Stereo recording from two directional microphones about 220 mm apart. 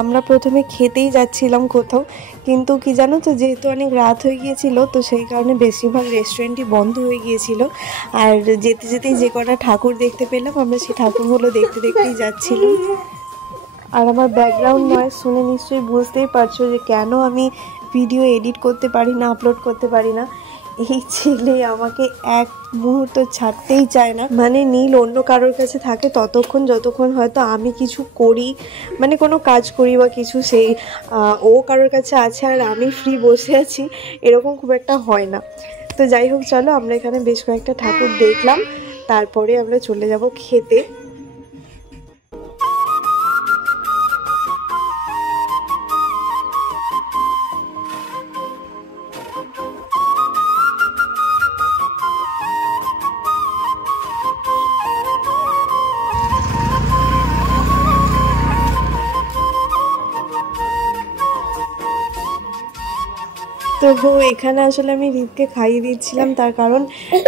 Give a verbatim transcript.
আমরা প্রথমে খেতেই যাচ্ছিলাম কোথাও, কিন্তু কি জানো তো, যেহেতু অনেক রাত হয়ে গিয়েছিল তো সেই কারণে বেশিরভাগ রেস্টুরেন্টই বন্ধ হয়ে গিয়েছিল। আর যেতে যেতেই যে কটা ঠাকুর দেখতে পেলাম আমরা সেই ঠাকুরগুলো দেখতে দেখতেই যাচ্ছিলাম। আর আমার ব্যাকগ্রাউন্ড নয়েজ শুনে নিশ্চয়ই বুঝতেই পারছো যে কেন আমি ভিডিও এডিট করতে পারি না, আপলোড করতে পারি না। এই ছেলে আমাকে এক মুহূর্ত ছাড়তেই চায় না। মানে নীল অন্য কারোর কাছে থাকে ততক্ষণ যতক্ষণ হয়তো আমি কিছু করি, মানে কোনো কাজ করি বা কিছু, সেই ও কারোর কাছে আছে আর আমি ফ্রি বসে আছি, এরকম খুব একটা হয় না। তো যাই হোক, চলো আমরা এখানে বেশ কয়েকটা ঠাকুর দেখলাম, তারপরে আমরা চলে যাব খেতে। তো এখানে আসলে আমি রিতকে খাইয়ে দিচ্ছিলাম, তার কারণ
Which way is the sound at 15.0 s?
25° right (ahead or behind).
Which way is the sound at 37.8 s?
40° right (ahead or behind).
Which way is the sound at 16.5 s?
20° right (ahead or behind).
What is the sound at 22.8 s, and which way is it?
Speech, 30° right (ahead or behind).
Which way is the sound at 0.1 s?
40° right (ahead or behind).